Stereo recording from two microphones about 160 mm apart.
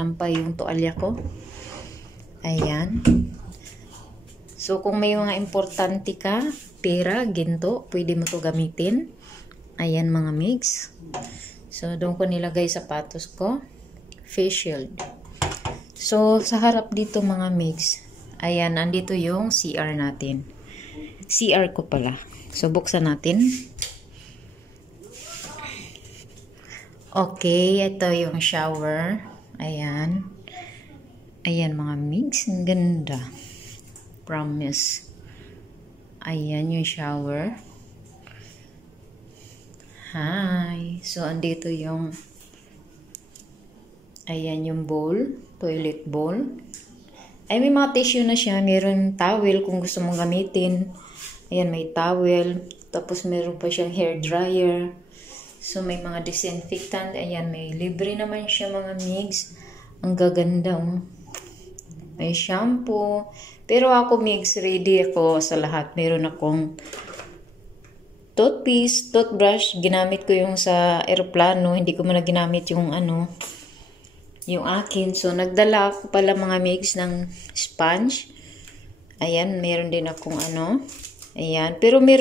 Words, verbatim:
Sampay yung tuwalya ko. Ayan. So, kung may mga importante ka, pera, ginto, pwede mo to gamitin. Ayan mga mix. So, doon ko nilagay sapatos ko. Face shield. So, sa harap dito mga mix, ayan, andito yung C R natin. C R ko pala. So, buksan natin. Okay, ito yung shower. Ayan. Ayan mga mix. Ang ganda. Promise. Ayan yung shower. Hi. So, andito yung ayan yung bowl. Toilet bowl. Ay, may mga tissue na siya. Meron towel kung gusto mong gamitin. Ayan, may towel. Tapos, meron pa siyang hair dryer. So, may mga disinfectant. Ayan, may libre naman siya mga mix. Ang gaganda. Oh. May shampoo. Pero ako mix, ready ako sa lahat. Meron akong toothpaste, toothbrush. Ginamit ko yung sa aeroplano. Hindi ko muna ginamit yung ano, yung akin. So, nagdala ako pala mga mix ng sponge. Ayan, meron din akong ano. Ayan. Pero meron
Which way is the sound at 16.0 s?
20° left (ahead or behind).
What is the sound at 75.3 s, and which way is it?
A woman's voice, 20° left (ahead or behind).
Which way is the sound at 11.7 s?
10° left (ahead or behind).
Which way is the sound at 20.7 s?
40° left (ahead or behind).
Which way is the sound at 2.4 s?
20° left (ahead or behind).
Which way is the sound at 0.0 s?
10° left (ahead or behind).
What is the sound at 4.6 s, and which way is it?
Speech, 15° left (ahead or behind).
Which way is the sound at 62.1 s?
20° left (ahead or behind).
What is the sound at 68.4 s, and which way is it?
A woman's voice, 30° left (ahead or behind).